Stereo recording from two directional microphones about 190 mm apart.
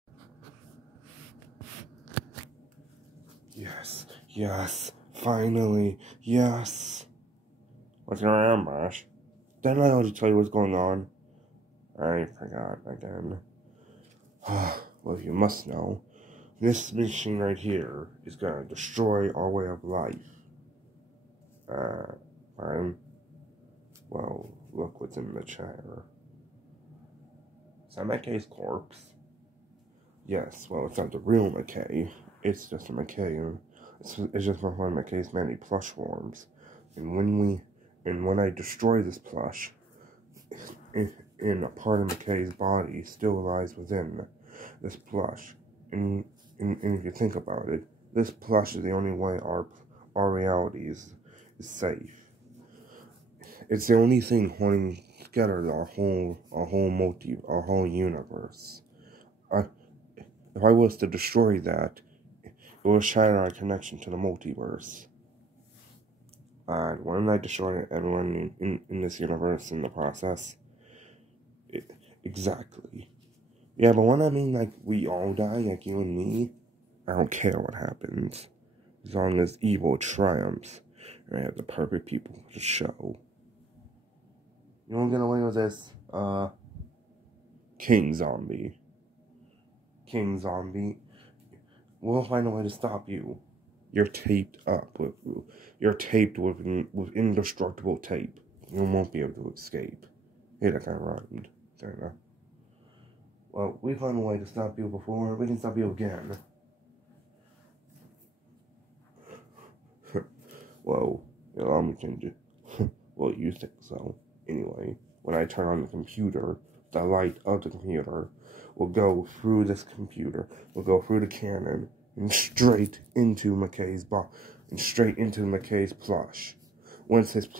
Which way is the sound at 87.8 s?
45° right (ahead or behind).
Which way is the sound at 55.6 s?
55° right (ahead or behind).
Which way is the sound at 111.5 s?
35° right (ahead or behind).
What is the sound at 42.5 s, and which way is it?
Speech, 45° right (ahead or behind).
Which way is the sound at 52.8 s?
50° right (ahead or behind).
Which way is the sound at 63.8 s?
40° right (ahead or behind).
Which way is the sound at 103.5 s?
30° right (ahead or behind).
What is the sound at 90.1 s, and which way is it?
Speech, 30° right (ahead or behind).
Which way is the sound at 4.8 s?
35° right (ahead or behind).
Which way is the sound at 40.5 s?
45° right (ahead or behind).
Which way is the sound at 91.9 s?
30° right (ahead or behind).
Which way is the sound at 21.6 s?
40° right (ahead or behind).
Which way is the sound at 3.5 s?
30° right (ahead or behind).